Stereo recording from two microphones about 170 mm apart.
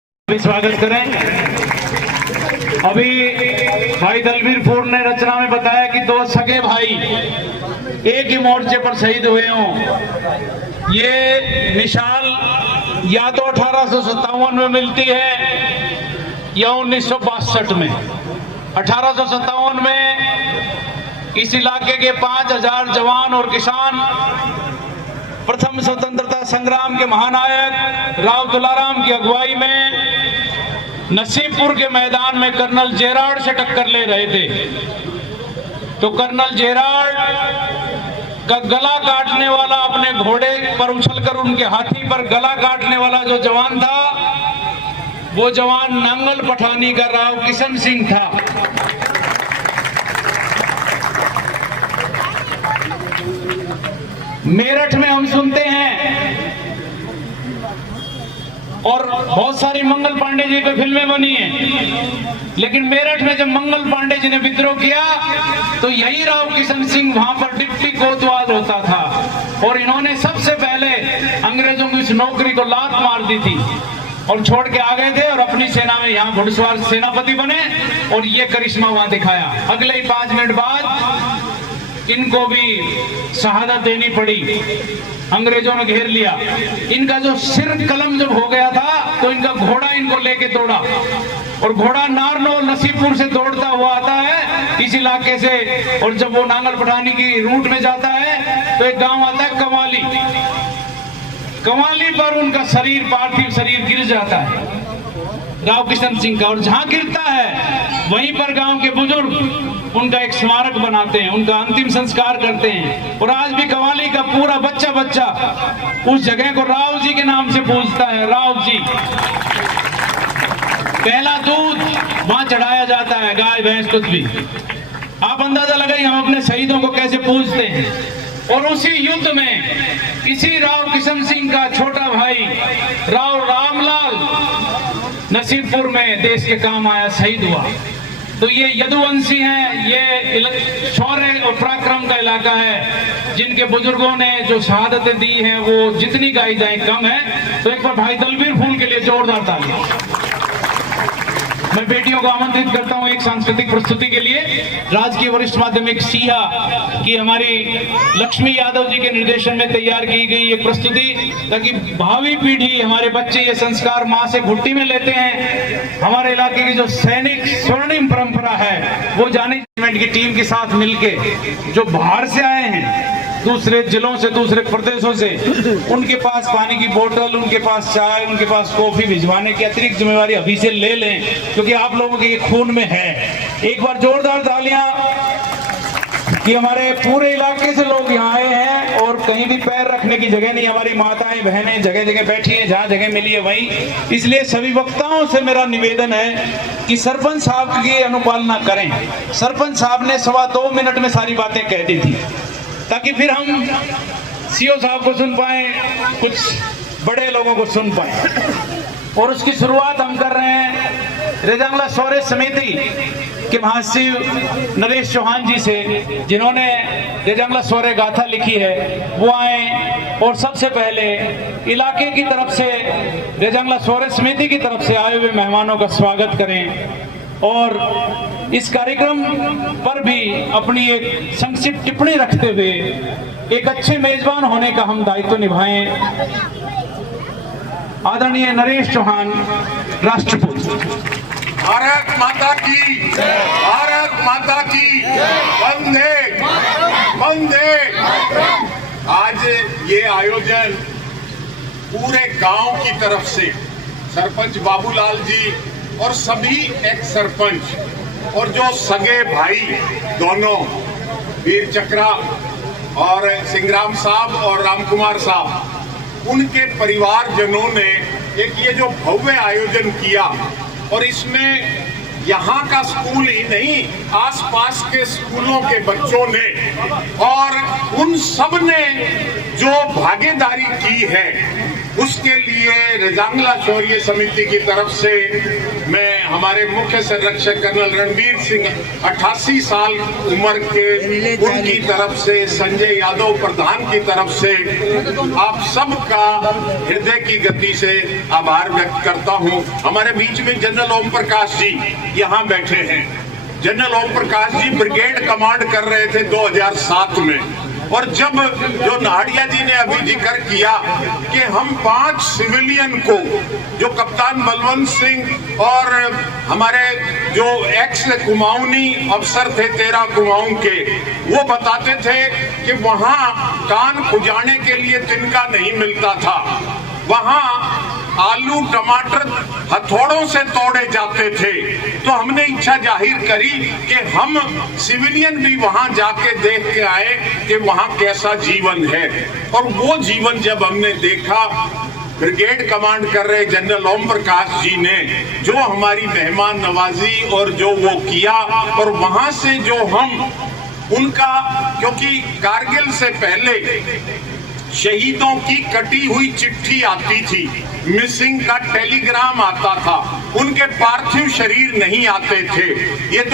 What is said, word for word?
स्वागत करें। अभी भाई दलवीर फूड ने रचना में बताया कि दो सगे भाई एक ही मोर्चे पर शहीद हुए हों। ये मिसाल या तो अठारह सौ सत्तावन में मिलती है या उन्नीस सौ बासठ में। अठारह सौ सत्तावन में इस इलाके के पांच हजार जवान और किसान प्रथम स्वतंत्रता संग्राम के महानायक राव तुलाराम की अगुवाई में नसीबपुर के मैदान में कर्नल जेरार्ड से टक्कर ले रहे थे, तो कर्नल जेरार्ड का गला काटने वाला अपने घोड़े पर उछलकर उनके हाथी पर गला काटने वाला जो जवान था वो जवान नांगल पठानी का राव किशन सिंह था। मेरठ में हम सुनते हैं और बहुत सारी मंगल पांडे जी पे फिल्में बनी हैं, लेकिन मेरठ में जब मंगल पांडे जी ने विद्रोह किया तो यही राव किशन सिंह वहां पर डिप्टी कोतवाल होता था और इन्होंने सबसे पहले अंग्रेजों की इस नौकरी को लात मार दी थी और छोड़ के आ गए थे और अपनी सेना में यहाँ घुड़सवार सेनापति बने और ये करिश्मा वहां दिखाया। अगले ही पांच मिनट बाद इनको भी शहादत देनी पड़ी, अंग्रेजों ने घेर लिया। इनका जो सिर कलम जब हो गया था तो इनका घोड़ा इनको लेके दौड़ा और घोड़ा नारनौल नसीबपुर से दौड़ता हुआ आता है इस इलाके से, और जब वो नांगल पठानी की रूट में जाता है तो एक गांव आता है कवाली। कवाली पर उनका शरीर, पार्थिव शरीर गिर जाता है राव किशन सिंह का, और जहां गिरता है वहीं पर गांव के बुजुर्ग उनका एक स्मारक बनाते हैं, उनका अंतिम संस्कार करते हैं। और आज भी कवाली का पूरा बच्चा बच्चा उस जगह को राव जी के नाम से पूजता है। राव जी, पहला दूध वहां चढ़ाया जाता है, गाय भैंस कुछ भी। आप अंदाजा लगाइए हम अपने शहीदों को कैसे पूजते हैं। और उसी युद्ध में इसी राव किशन सिंह का छोटा भाई राव रामलाल नसीबपुर में देश के काम आया, शहीद हुआ। तो ये यदुवंशी हैं, ये शौर्य और पराक्रम का इलाका है, जिनके बुजुर्गों ने जो शहादतें दी हैं वो जितनी गाई जाए कम है। तो एक बार भाई दलवीर फूल के लिए जोरदार ताली। मैं बेटियों को आमंत्रित करता हूं एक सांस्कृतिक प्रस्तुति के लिए। राजकीय वरिष्ठ माध्यमिक सीहा की हमारी लक्ष्मी यादव जी के निर्देशन में तैयार की गई एक प्रस्तुति, ताकि भावी पीढ़ी, हमारे बच्चे ये संस्कार माँ से घुट्टी में लेते हैं। हमारे इलाके की जो सैनिक स्वर्णिम परंपरा है वो जाने की टीम के साथ मिलके जो बाहर से आए हैं, दूसरे जिलों से, दूसरे प्रदेशों से, उनके पास पानी की बोतल, उनके पास चाय, उनके पास कॉफी भिजवाने की अतिरिक्त जिम्मेवारी अभी से ले लें, क्योंकि आप लोगों के खून में है। एक बार जोरदार तालियां कि हमारे पूरे इलाके से लोग यहाँ आए हैं और कहीं भी पैर रखने की जगह नहीं। हमारी माताएं बहनें जगह जगह बैठी हैं, जहाँ जगह मिली है वहीं। इसलिए सभी वक्ताओं से मेरा निवेदन है कि सरपंच साहब की अनुपालना करें। सरपंच साहब ने सवा दो मिनट में सारी बातें कह दी थी, ताकि फिर हम सीओ साहब को सुन पाए, कुछ बड़े लोगों को सुन पाए। और उसकी शुरुआत हम कर रहे हैं रेजांगला शौर्य समिति के महासचिव नरेश चौहान जी से, जिन्होंने रेजांगला शौर्य गाथा लिखी है। वो आए और सबसे पहले इलाके की तरफ से, रेजांगला शौर्य समिति की तरफ से आए हुए मेहमानों का स्वागत करें और इस कार्यक्रम पर भी अपनी एक संक्षिप्त टिप्पणी रखते हुए एक अच्छे मेजबान होने का हम दायित्व निभाएं। आदरणीय नरेश चौहान, राष्ट्रपति। भारत माता की जय, भारत माता की जय, वंदे वंदे। आज ये आयोजन पूरे गांव की तरफ से सरपंच बाबूलाल जी और सभी एक्स सरपंच और जो सगे भाई दोनों वीर चक्रा और सिंग्राम साहब और रामकुमार साहब, उनके परिवारजनों ने एक ये जो भव्य आयोजन किया और इसमें यहाँ का स्कूल ही नहीं, आसपास के स्कूलों के बच्चों ने और उन सब ने जो भागीदारी की है, उसके लिए रेजांगला शौर्य समिति की तरफ से मैं हमारे मुख्य संरक्षक कर्नल रणवीर सिंह, अट्ठासी साल उम्र के, उनकी तरफ से, संजय यादव प्रधान की तरफ से आप सबका हृदय की गति से आभार व्यक्त करता हूं। हमारे बीच में जनरल ओम प्रकाश जी यहाँ बैठे हैं। General Om Prakash ji brigade command कर रहे थे दो हज़ार सात में, और जब जो नाहड़िया जी ने अभी जिक्र किया कि हम पांच सिविलियन को, जो कप्तान बलवंत सिंह और हमारे जो एक्स कुमाऊनी अफसर थे तेरह कुमाऊं के, वो बताते थे कि वहां कान खुजाने के लिए तिनका नहीं मिलता था, वहां आलू टमाटर हथौड़ों से तोड़े जाते थे। तो हमने इच्छा जाहिर करी कि हम सिविलियन भी वहां जाके देख के आए कि वहां कैसा जीवन है। और वो जीवन जब हमने देखा, ब्रिगेड कमांड कर रहे जनरल ओम प्रकाश जी ने जो हमारी मेहमान नवाजी और जो वो किया, और वहां से जो हम उनका, क्योंकि कारगिल से पहले शहीदों की कटी हुई चिट्ठी आती थी, मिसिंग का टेलीग्राम आता था, उनके पार्थिव शरीर नहीं आते थे। ये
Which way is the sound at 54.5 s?
50° right (ahead or behind).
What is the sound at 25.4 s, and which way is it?
A man's voice, 40° right (ahead or behind).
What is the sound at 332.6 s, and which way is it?
A man's voice, centre (ahead or behind).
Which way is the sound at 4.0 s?
15° right (ahead or behind).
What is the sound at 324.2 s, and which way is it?
A man's voice, 10° right (ahead or behind).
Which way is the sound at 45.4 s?
30° right (ahead or behind).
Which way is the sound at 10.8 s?
85° right.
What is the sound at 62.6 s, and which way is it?
A man's voice, 35° right (ahead or behind).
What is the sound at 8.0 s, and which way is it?
A man's voice, 50° right (ahead or behind).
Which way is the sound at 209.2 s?
25° right (ahead or behind).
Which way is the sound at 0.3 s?
10° right (ahead or behind).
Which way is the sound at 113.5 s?
40° right (ahead or behind).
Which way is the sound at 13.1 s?
45° right (ahead or behind).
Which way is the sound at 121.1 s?
45° right (ahead or behind).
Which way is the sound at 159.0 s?
45° right (ahead or behind).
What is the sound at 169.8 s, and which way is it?
A man's voice, 5° right (ahead or behind).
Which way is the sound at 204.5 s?
60° right (ahead or behind).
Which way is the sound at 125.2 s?
45° right (ahead or behind).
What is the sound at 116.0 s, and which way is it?
A man's voice, 40° right (ahead or behind).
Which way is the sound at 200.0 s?
25° right (ahead or behind).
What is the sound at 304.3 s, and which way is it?
A man's voice, 10° right (ahead or behind).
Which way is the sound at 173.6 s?
25° right (ahead or behind).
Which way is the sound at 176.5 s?
50° right (ahead or behind).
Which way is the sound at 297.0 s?
10° right (ahead or behind).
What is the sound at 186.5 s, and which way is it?
A man's voice, 45° right (ahead or behind).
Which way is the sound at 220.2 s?
35° right (ahead or behind).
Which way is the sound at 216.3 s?
35° right (ahead or behind).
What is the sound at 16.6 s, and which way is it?
A man's voice, 35° right (ahead or behind).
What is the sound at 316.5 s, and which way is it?
A man's voice, 5° right (ahead or behind).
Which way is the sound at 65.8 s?
30° right (ahead or behind).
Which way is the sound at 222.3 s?
45° right (ahead or behind).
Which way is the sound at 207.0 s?
50° right (ahead or behind).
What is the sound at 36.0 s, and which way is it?
A man's voice, 35° right (ahead or behind).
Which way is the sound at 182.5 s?
55° right (ahead or behind).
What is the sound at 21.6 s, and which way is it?
A man's voice, 35° right (ahead or behind).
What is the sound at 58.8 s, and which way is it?
A man's voice, 35° right (ahead or behind).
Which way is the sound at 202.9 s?
50° right (ahead or behind).